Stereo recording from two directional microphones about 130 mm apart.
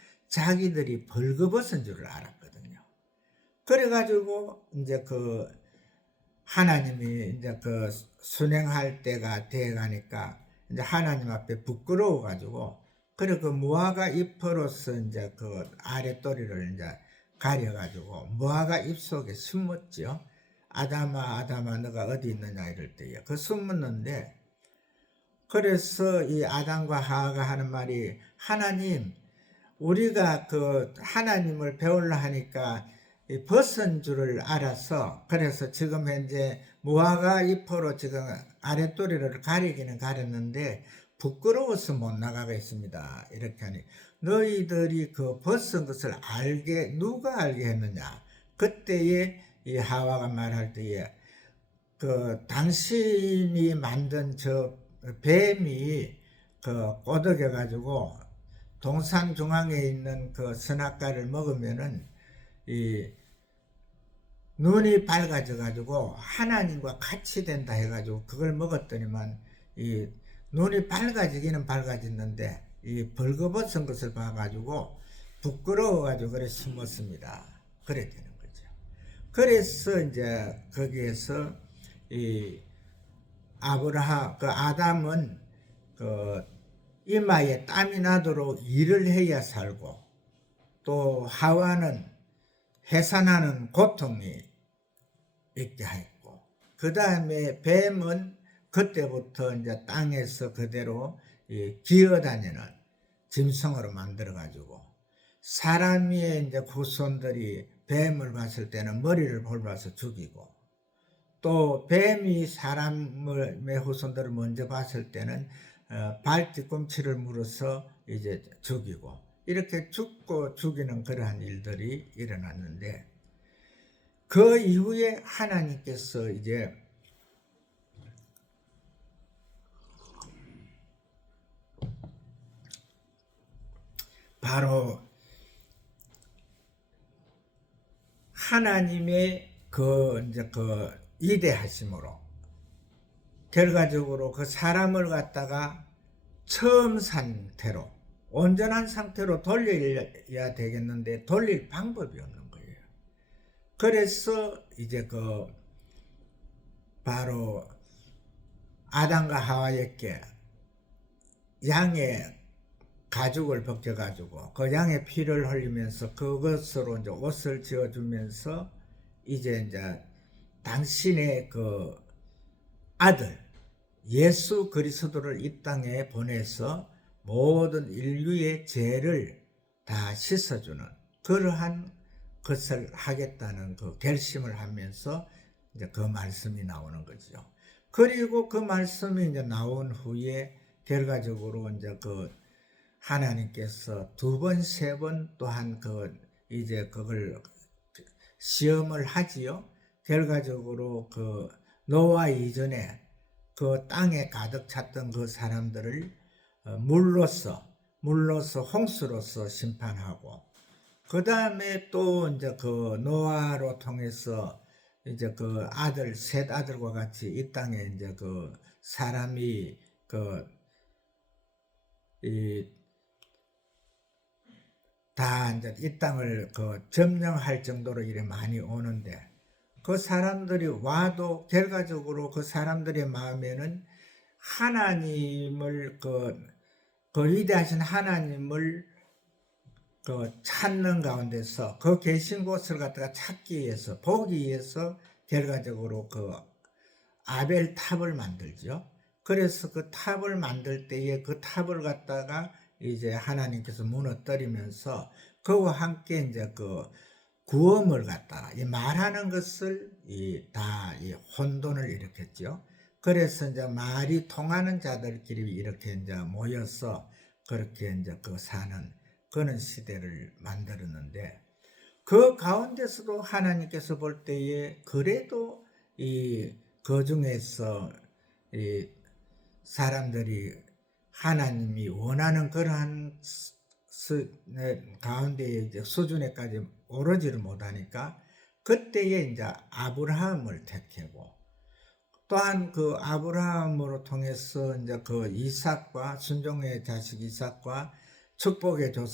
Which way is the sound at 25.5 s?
20° right (ahead or behind).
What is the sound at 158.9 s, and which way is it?
Speech, 20° right (ahead or behind).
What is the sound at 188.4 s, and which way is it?
Speech, 25° right (ahead or behind).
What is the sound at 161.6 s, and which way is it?
Speech, 20° right (ahead or behind).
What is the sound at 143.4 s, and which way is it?
A man's voice, 25° right (ahead or behind).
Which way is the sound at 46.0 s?
25° right (ahead or behind).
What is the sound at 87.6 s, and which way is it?
Speech, 20° right (ahead or behind).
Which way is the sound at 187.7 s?
20° right (ahead or behind).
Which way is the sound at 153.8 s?
20° right (ahead or behind).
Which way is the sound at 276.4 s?
20° right (ahead or behind).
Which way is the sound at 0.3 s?
20° right (ahead or behind).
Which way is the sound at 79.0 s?
25° right (ahead or behind).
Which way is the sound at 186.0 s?
25° right (ahead or behind).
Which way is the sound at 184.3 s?
25° right (ahead or behind).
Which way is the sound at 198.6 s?
25° right (ahead or behind).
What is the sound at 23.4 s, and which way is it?
Speech, 20° right (ahead or behind).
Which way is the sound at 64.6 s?
25° right (ahead or behind).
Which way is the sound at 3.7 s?
20° right (ahead or behind).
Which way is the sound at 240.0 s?
25° right (ahead or behind).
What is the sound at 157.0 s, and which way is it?
Speech, 20° right (ahead or behind).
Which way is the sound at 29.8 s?
25° right (ahead or behind).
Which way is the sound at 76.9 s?
20° right (ahead or behind).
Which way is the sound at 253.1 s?
20° right (ahead or behind).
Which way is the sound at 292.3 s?
25° right (ahead or behind).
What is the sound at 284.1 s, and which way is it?
Speech, 20° right (ahead or behind).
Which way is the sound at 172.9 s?
20° right (ahead or behind).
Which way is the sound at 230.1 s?
20° right (ahead or behind).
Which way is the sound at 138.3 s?
20° right (ahead or behind).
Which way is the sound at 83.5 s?
25° right (ahead or behind).